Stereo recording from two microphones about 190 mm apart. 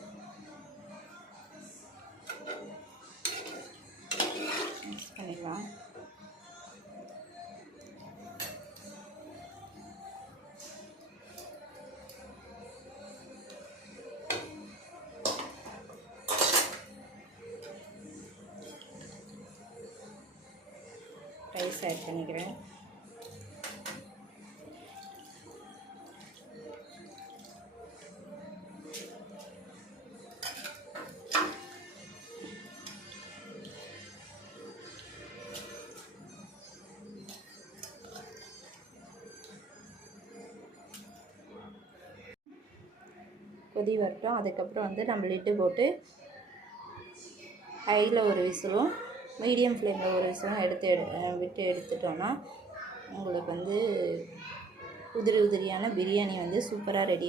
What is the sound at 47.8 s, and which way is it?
A woman's voice, 25° right (ahead or behind).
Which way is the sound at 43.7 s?
25° right (ahead or behind).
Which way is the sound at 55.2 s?
20° right (ahead or behind).